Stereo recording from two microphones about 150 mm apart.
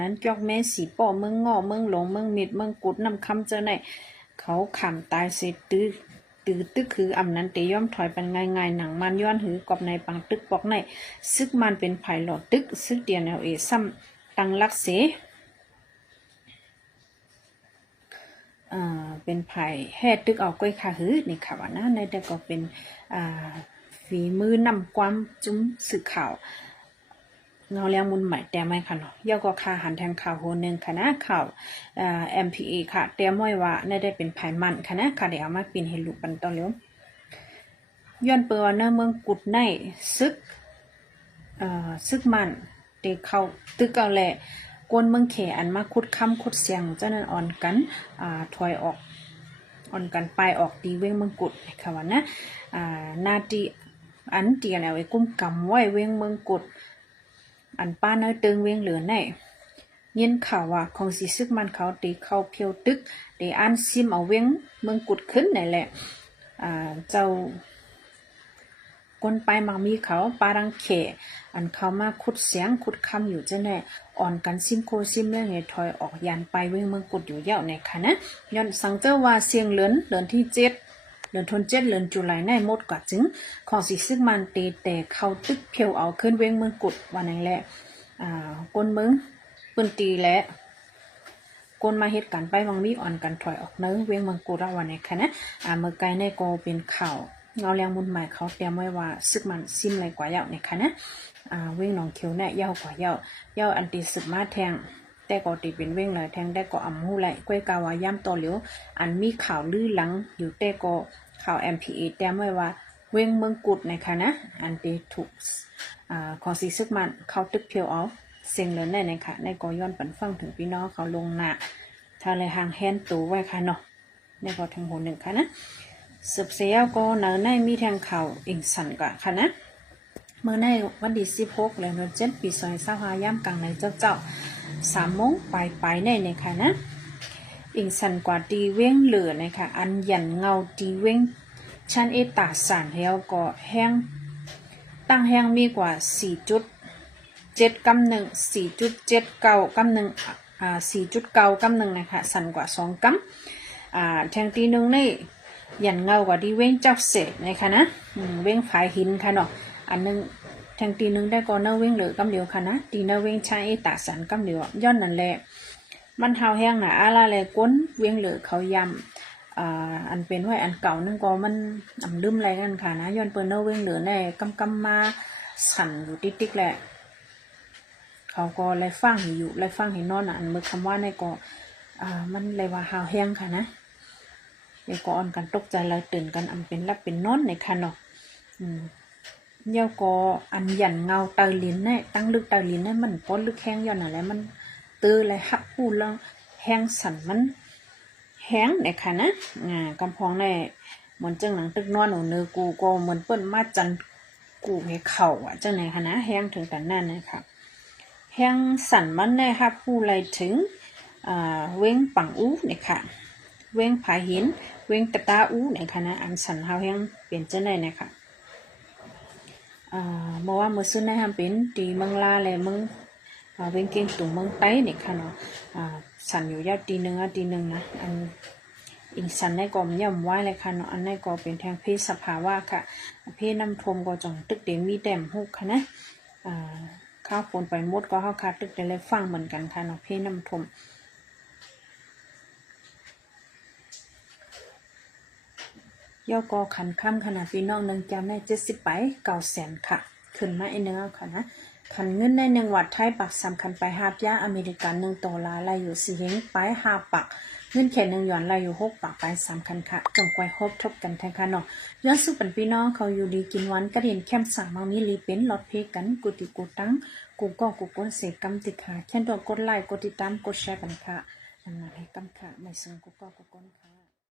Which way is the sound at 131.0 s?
20° right (ahead or behind).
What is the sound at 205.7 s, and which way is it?
A woman's voice, centre (ahead or behind).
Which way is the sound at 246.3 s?
Centre (ahead or behind).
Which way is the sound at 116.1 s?
20° right (ahead or behind).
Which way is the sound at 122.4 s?
5° left (ahead or behind).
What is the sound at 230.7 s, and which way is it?
Speech, 10° right (ahead or behind).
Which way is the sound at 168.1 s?
25° right (ahead or behind).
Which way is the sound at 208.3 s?
Centre (ahead or behind).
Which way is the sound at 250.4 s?
20° right (ahead or behind).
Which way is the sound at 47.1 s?
15° right (ahead or behind).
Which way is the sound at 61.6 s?
Centre (ahead or behind).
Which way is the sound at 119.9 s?
15° right (ahead or behind).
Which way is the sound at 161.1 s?
20° right (ahead or behind).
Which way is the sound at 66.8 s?
Centre (ahead or behind).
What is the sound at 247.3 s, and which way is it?
A woman's voice, 25° right (ahead or behind).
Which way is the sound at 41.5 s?
20° right (ahead or behind).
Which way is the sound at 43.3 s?
5° right (ahead or behind).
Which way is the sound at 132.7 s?
20° right (ahead or behind).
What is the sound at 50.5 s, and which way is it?
Speech, 15° right (ahead or behind).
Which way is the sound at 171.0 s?
20° right (ahead or behind).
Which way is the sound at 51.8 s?
Centre (ahead or behind).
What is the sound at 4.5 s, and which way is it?
A woman's voice, centre (ahead or behind).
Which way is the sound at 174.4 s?
10° right (ahead or behind).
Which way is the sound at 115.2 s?
5° left (ahead or behind).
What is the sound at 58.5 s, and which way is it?
Speech, centre (ahead or behind).